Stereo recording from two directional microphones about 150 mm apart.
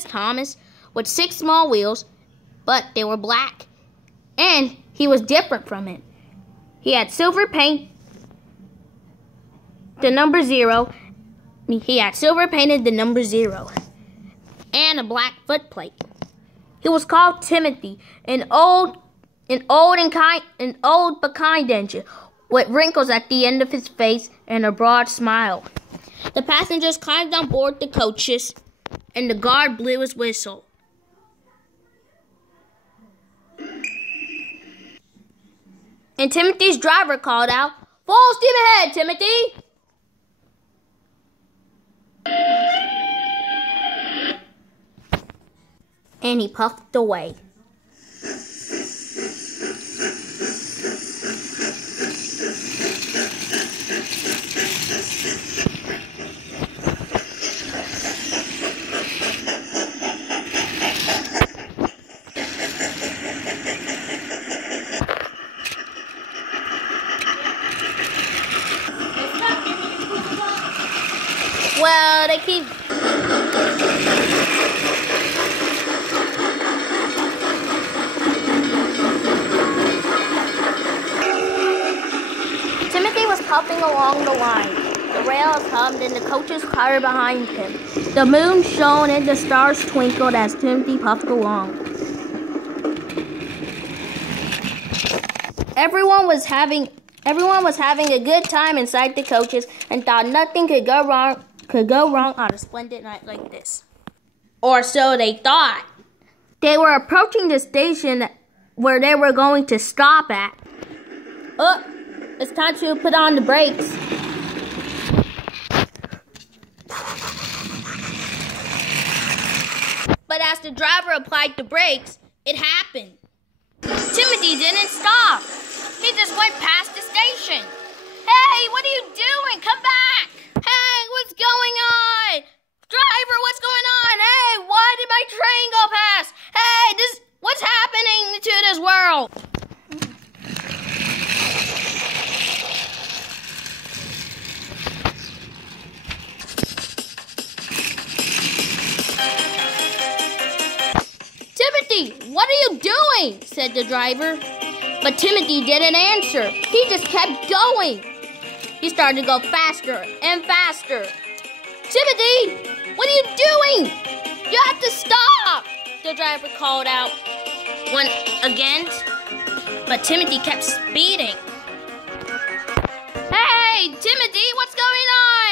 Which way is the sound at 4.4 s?
Centre (ahead or behind).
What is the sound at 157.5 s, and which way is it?
Speech, 30° left (ahead or behind).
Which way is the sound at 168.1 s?
30° left (ahead or behind).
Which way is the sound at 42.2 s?
55° left (ahead or behind).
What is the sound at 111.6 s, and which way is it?
A woman's voice, 10° right (ahead or behind).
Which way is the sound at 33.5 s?
90° left.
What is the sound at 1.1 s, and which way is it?
A woman's voice, 20° left (ahead or behind).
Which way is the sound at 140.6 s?
80° right.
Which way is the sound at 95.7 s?
20° right (ahead or behind).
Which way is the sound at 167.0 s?
45° left (ahead or behind).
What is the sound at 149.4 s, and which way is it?
Music, 65° left (ahead or behind).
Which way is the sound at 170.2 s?
30° left (ahead or behind).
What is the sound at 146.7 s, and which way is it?
Music, 70° left (ahead or behind).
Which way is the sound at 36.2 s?
Centre (ahead or behind).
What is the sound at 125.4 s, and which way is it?
Children playing, 20° right (ahead or behind).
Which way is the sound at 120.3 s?
15° left (ahead or behind).